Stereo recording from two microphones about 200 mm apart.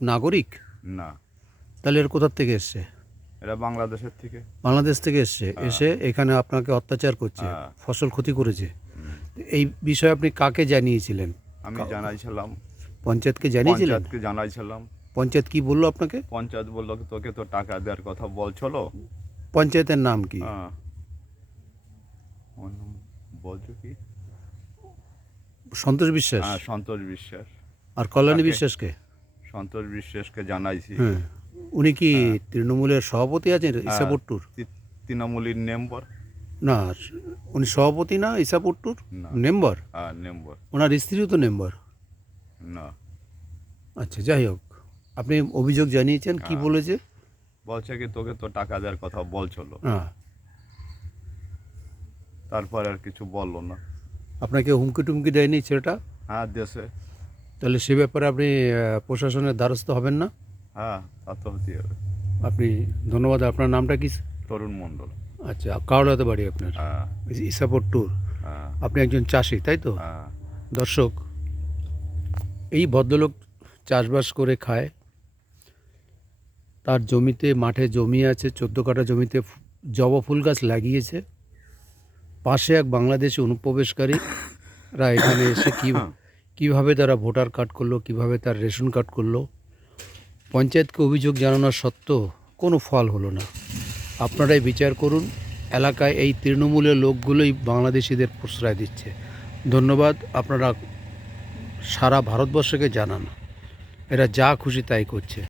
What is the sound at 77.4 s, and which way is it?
Speech, 5° right (ahead or behind).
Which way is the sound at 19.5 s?
15° right (ahead or behind).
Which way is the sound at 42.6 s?
Centre (ahead or behind).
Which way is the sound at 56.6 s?
25° right (ahead or behind).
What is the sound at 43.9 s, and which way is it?
Speech, 5° right (ahead or behind).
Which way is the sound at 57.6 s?
5° right (ahead or behind).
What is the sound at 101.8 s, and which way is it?
Speech, centre (ahead or behind).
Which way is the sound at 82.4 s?
10° right (ahead or behind).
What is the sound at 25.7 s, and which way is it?
Speech, 15° right (ahead or behind).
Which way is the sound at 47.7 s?
Centre (ahead or behind).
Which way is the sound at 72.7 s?
5° right (ahead or behind).